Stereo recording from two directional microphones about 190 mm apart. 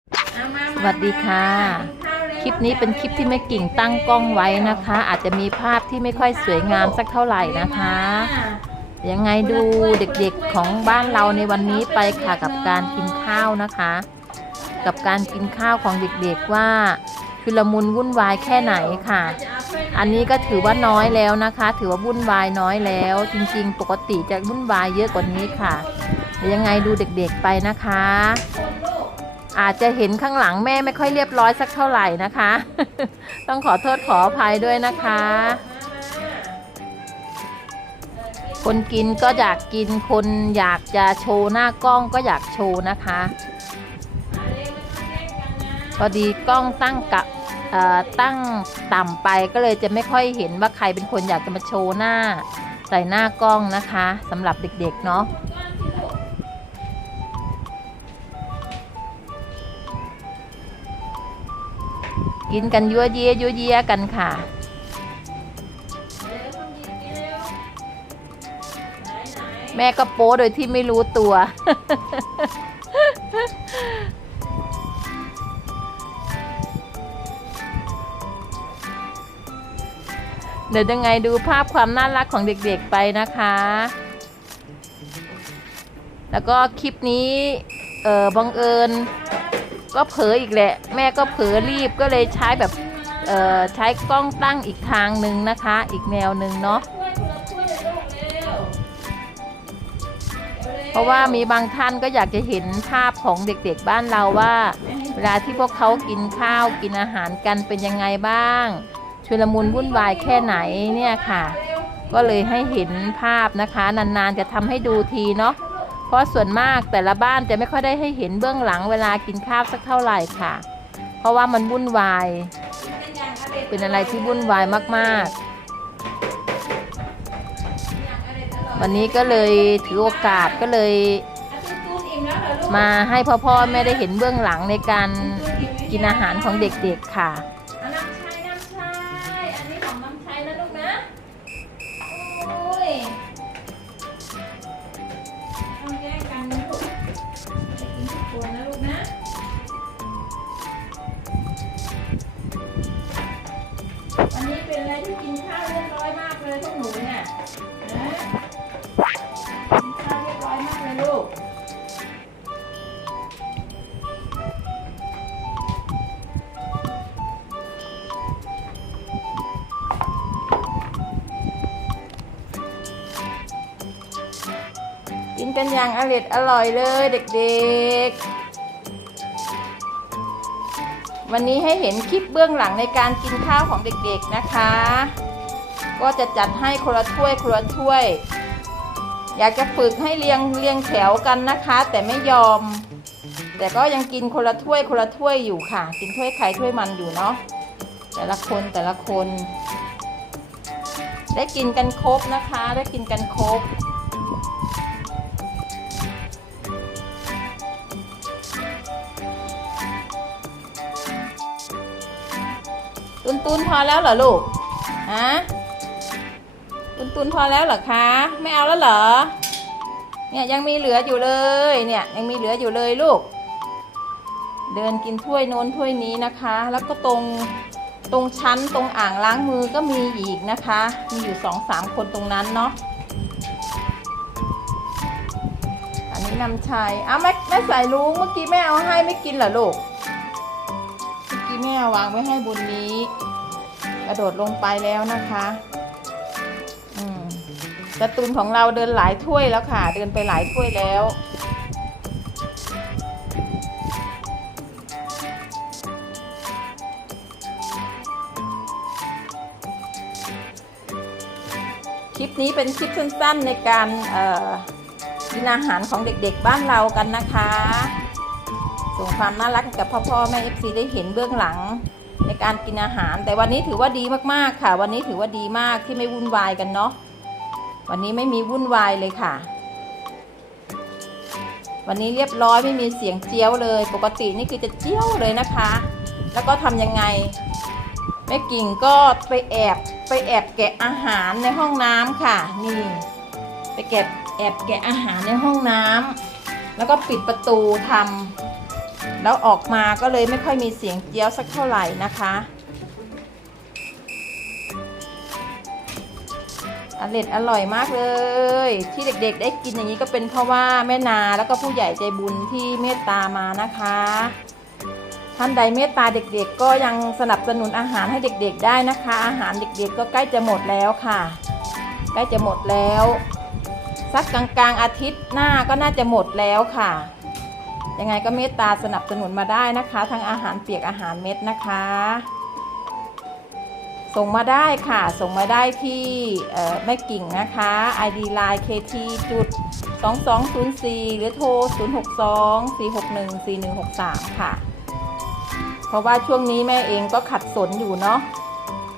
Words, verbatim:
สวัสดีค่ะคลิปนี้เป็นคลิปที่แม่กิ่งตั้งกล้องไว้นะคะอาจจะมีภาพที่ไม่ค่อยสวยงามสักเท่าไหร่นะคะยังไงดูเด็กๆของบ้านเราในวันนี้ไปค่ะกับการกินข้าวนะคะกับการกินข้าวของเด็กๆว่าชุลมุนวุ่นวายแค่ไหนค่ะอันนี้ก็ถือว่าน้อยแล้วนะคะถือว่าวุ่นวายน้อยแล้วจริงๆปกติจะวุ่นวายเยอะกว่านี้ค่ะยังไงดูเด็กๆไปนะคะอาจจะเห็นข้างหลังแม่ไม่ค่อยเรียบร้อยสักเท่าไหร่นะคะต้องขอโทษขออภัยด้วยนะคะคนกินก็อยากกินคนอยากจะโชว์หน้ากล้องก็อยากโชว์นะคะพอดีกล้องตั้งกับตั้งต่ำไปก็เลยจะไม่ค่อยเห็นว่าใครเป็นคนอยากจะมาโชว์หน้าใส่หน้ากล้องนะคะสำหรับเด็กๆเนาะกินกันยั่วเยี้ยยั่วเยี้ยกันค่ะแม่ก็โป๊โดยที่ไม่รู้ตัวเดี๋ยวยังไงดูภาพความน่ารักของเด็กๆไปนะคะแล้วก็คลิปนี้เออบังเอิญก็เผลออีกแหละแม่ก็เผลอรีบก็เลยใช้แบบเอ่อใช้กล้องตั้งอีกทางหนึ่งนะคะอีกแนวหนึ่งเนาะเพราะว่ามีบางท่านก็อยากจะเห็นภาพของเด็กๆบ้านเราว่าเวลาที่พวกเขากินข้าวกินอาหารกันเป็นยังไงบ้างชุลมุนวุ่นวายแค่ไหนเนี่ยค่ะก็เลยให้เห็นภาพนะคะนานๆจะทำให้ดูทีเนาะเพราะส่วนมากแต่ละบ้านจะไม่ค่อยได้ให้เห็นเบื้องหลังเวลากินข้าวสักเท่าไหร่ค่ะเพราะว่ามันวุ่นวายเป็นอะไรที่วุ่นวายมากๆวันนี้ก็เลยถือโอกาสก็เลยมาให้พ่อๆแม่ได้เห็นเบื้องหลังในการกินอาหารของเด็กๆค่ะวันนี้เป็นอะไรที่กินข้าวเรียบร้อยมากเลยพวกหนูเนี่ยนะกินข้าวเรียบร้อยมากเลยลูกกินกันอย่างอร่อยอร่อยเลยเด็กๆวันนี้ให้เห็นคลิปเบื้องหลังในการกินข้าวของเด็กๆนะคะก็จะจัดให้คนละถ้วยคนละถ้วยอยากจะฝึกให้เรียงเรียงแถวกันนะคะแต่ไม่ยอม แต่ก็ยังกินคนละถ้วยคนละถ้วยอยู่ค่ะกินถ้วยใครถ้วยมันอยู่เนาะแต่ละคนแต่ละคนได้กินกันครบนะคะได้กินกันครบตุนตุนพอแล้วเหรอลูกฮะตุนตุนพอแล้วเหรอคะไม่เอาแล้วเหรอเนี่ยยังมีเหลืออยู่เลยเนี่ยยังมีเหลืออยู่เลยลูกเดินกินถ้วยโน้นถ้วยนี้นะคะแล้วก็ตรงตรงชั้นตรงอ่างล้างมือก็มีอีกนะคะมีอยู่สองสามคนตรงนั้นเนาะอันนี้นำชัยอ้าวแม่แม่สายลุงเมื่อกี้แม่เอาให้ไม่กินเหรอลูกเมื่อกี้แม่วางไว้ให้บนนี้กระโดดลงไปแล้วนะคะอืมการ์ตูนของเราเดินหลายถ้วยแล้วค่ะเดินไปหลายถ้วยแล้วคลิปนี้เป็นคลิปสั้นๆในการกินอาหารของเด็กๆบ้านเรากันนะคะส่งความน่ารักกับพ่อๆแม่ เอฟ ซี ได้เห็นเบื้องหลังในการกินอาหารแต่วันนี้ถือว่าดีมากๆค่ะวันนี้ถือว่าดีมากที่ไม่วุ่นวายกันเนาะวันนี้ไม่มีวุ่นวายเลยค่ะวันนี้เรียบร้อยไม่มีเสียงเจี๊ยวเลยปกตินี่คือจะเจี๊ยวเลยนะคะแล้วก็ทำยังไงแม่กิ่งก็ไปแอบไปแอบแกะอาหารในห้องน้ำค่ะนี่ไปแกะแอบแกะอาหารในห้องน้ำแล้วก็ปิดประตูทำแล้วออกมาก็เลยไม่ค่อยมีเสียงเจี๊ยวสักเท่าไหร่นะคะอร่อยอร่อยมากเลยที่เด็กๆได้กินอย่างนี้ก็เป็นเพราะว่าแม่นาแล้วก็ผู้ใหญ่ใจบุญที่เมตตามานะคะท่านใดเมตตาเด็กๆก็ยังสนับสนุนอาหารให้เด็กๆได้นะคะอาหารเด็กๆก็ใกล้จะหมดแล้วค่ะใกล้จะหมดแล้วสักกลางๆอาทิตย์หน้าก็น่าจะหมดแล้วค่ะยังไงก็เมตตาสนับสนุนมาได้นะคะทั้งอาหารเปียกอาหารเม็ดนะคะส่งมาได้ค่ะส่งมาได้ที่แม่กิ่งนะคะ ไอ ดี ไลน์ เค ที จุด สองสองศูนย์สี่ หรือโทรศูนย์ หก สอง สี่ หก หนึ่ง สี่ หนึ่ง หก สามค่ะเพราะว่าช่วงนี้แม่เองก็ขัดสนอยู่เนาะ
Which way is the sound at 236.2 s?
5° left (ahead or behind).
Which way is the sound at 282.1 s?
10° left (ahead or behind).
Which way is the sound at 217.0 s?
10° left (ahead or behind).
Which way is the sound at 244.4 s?
Centre (ahead or behind).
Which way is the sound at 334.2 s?
10° left (ahead or behind).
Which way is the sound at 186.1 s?
5° left (ahead or behind).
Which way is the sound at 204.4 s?
Centre (ahead or behind).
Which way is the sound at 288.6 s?
15° left (ahead or behind).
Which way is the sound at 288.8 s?
5° left (ahead or behind).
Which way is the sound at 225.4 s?
10° left (ahead or behind).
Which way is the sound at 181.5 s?
Centre (ahead or behind).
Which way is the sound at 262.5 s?
Centre (ahead or behind).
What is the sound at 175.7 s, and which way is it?
A woman's voice, 15° left (ahead or behind).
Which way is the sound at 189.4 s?
5° left (ahead or behind).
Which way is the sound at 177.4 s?
20° right (ahead or behind).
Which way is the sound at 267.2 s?
10° left (ahead or behind).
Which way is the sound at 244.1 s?
15° right (ahead or behind).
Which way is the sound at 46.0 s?
Centre (ahead or behind).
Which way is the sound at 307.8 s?
Centre (ahead or behind).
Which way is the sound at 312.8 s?
15° left (ahead or behind).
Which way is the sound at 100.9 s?
Centre (ahead or behind).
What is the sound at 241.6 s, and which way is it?
Speech, 20° right (ahead or behind).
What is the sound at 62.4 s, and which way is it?
A woman's voice, centre (ahead or behind).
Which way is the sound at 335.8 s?
20° right (ahead or behind).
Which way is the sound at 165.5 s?
Centre (ahead or behind).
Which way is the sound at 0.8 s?
Centre (ahead or behind).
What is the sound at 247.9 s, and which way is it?
Speech, centre (ahead or behind).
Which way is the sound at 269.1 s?
15° left (ahead or behind).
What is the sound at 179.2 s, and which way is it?
Music, centre (ahead or behind).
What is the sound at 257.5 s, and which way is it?
Music, centre (ahead or behind).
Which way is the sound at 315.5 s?
15° left (ahead or behind).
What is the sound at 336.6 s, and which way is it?
Speech, 5° left (ahead or behind).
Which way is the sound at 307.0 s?
10° left (ahead or behind).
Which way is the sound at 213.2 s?
Centre (ahead or behind).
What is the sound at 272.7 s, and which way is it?
A woman's voice, 10° left (ahead or behind).